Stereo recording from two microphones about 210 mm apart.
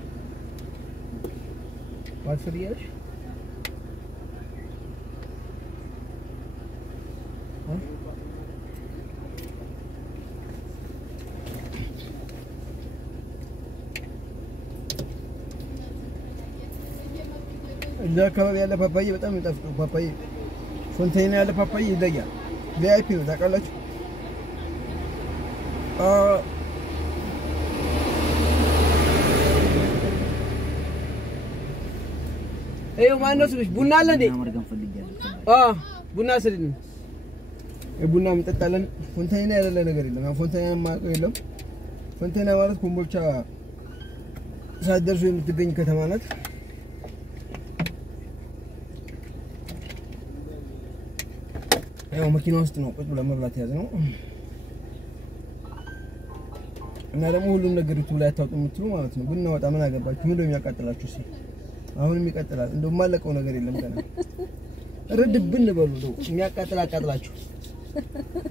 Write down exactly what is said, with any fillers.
Was für die is? Huh? እዛ አካባቢ ያለ ፓፓዬ በጣም ይጣፍጣል። ፓፓዬ ፎንቴና ያለ ፓፓዬ ይለያል። ቪአይፒ ነው ታውቃላችሁ? አ እየው ማነው ስልሽ ቡና አለ እንዴ? አ ቡና ስልኝ ቡና እንጠጣለን። ፎንቴና ያለ ነገር የለም። ያው ፎንቴና ማለት የለም። ፎንቴና ማለት ኮምቦልቻ ሳይደርሱ የምትገኝ ከተማ ናት። ያው መኪና ውስጥ ነው ቁጭ ብለን መብላት ያዝነው እና ደግሞ ሁሉም ነገር ዩቲዩብ ላይ አታውጡ የምትሉ ማለት ነው። ግን ወጣ ምን አገባችሁ? ምን እንደሚያቃጥላችሁ እሺ አሁንም ይቀጥላል። እንደው ማለቀው ነገር የለም ገና ረድብን በሉ ነው የሚያቃጥል አቃጥላችሁ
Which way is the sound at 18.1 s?
15° right (ahead or behind).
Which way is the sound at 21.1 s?
15° right (ahead or behind).